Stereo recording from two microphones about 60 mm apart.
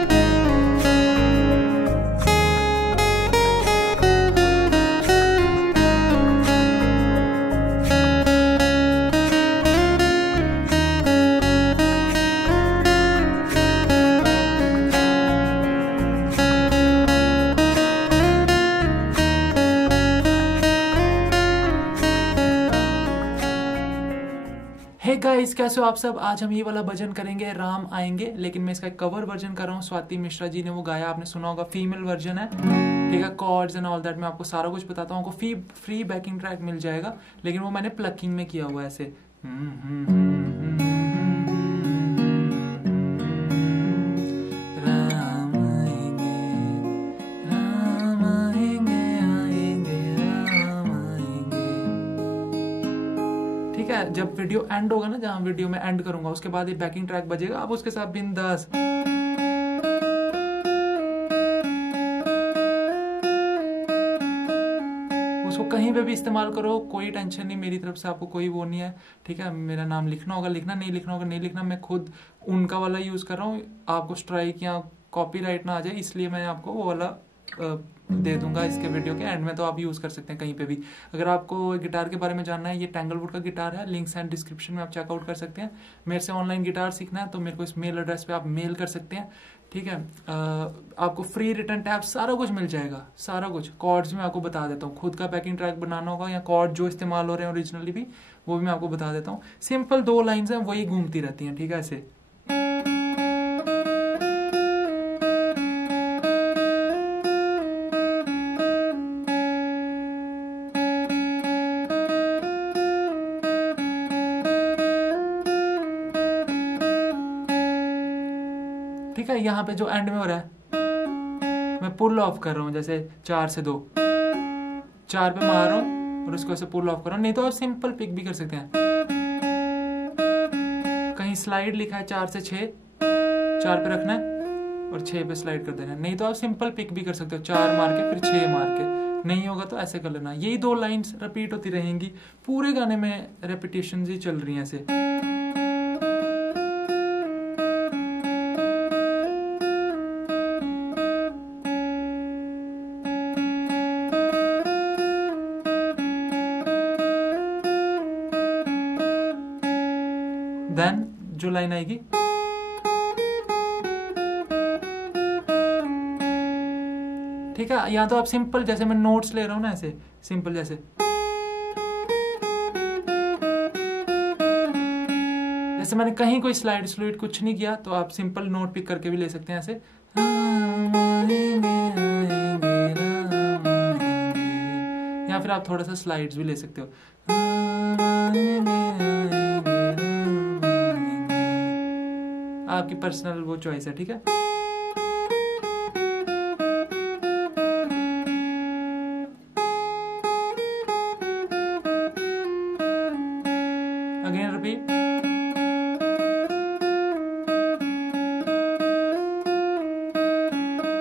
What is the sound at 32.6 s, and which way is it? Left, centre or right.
Music, right.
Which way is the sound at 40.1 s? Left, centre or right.
Right.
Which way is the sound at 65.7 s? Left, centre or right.
Right.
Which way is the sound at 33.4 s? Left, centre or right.
Right.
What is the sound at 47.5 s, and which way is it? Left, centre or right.
Music, right.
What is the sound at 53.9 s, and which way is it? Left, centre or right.
A woman's voice, centre.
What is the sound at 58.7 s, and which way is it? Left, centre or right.
Music, right.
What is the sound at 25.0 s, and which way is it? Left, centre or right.
Speech, centre.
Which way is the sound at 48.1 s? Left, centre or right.
Centre.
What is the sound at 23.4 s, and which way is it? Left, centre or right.
Music, centre.